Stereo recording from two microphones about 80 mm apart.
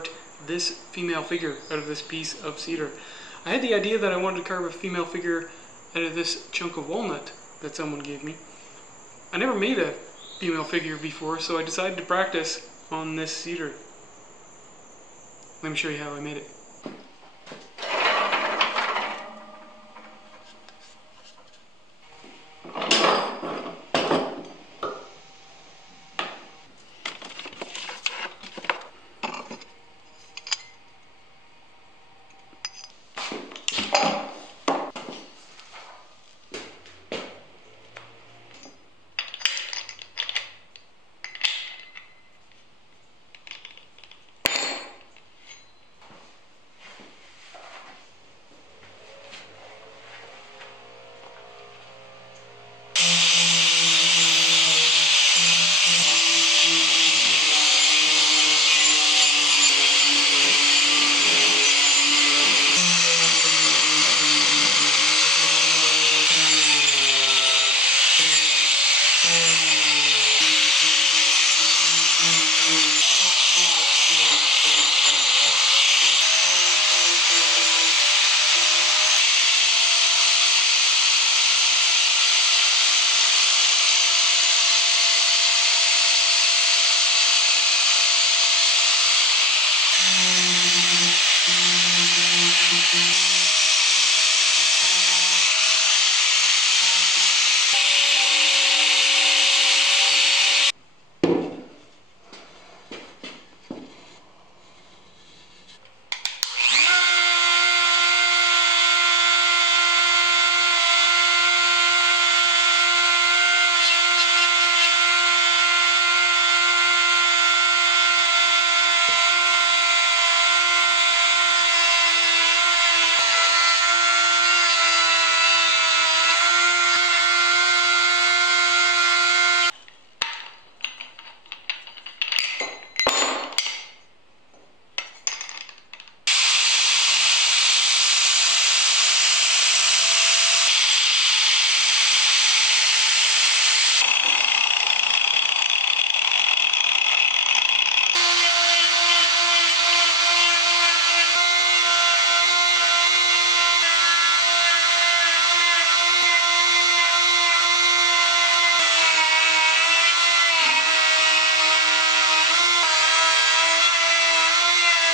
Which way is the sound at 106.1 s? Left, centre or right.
Right.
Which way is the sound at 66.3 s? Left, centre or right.
Centre.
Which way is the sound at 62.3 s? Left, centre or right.
Centre.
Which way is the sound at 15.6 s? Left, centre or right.
Centre.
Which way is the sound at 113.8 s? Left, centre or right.
Right.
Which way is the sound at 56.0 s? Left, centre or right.
Centre.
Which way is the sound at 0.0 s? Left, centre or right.
Centre.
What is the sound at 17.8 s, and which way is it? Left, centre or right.
Mechanisms, right.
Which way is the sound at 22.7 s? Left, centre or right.
Centre.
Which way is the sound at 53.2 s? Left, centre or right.
Centre.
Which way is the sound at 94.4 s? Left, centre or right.
Centre.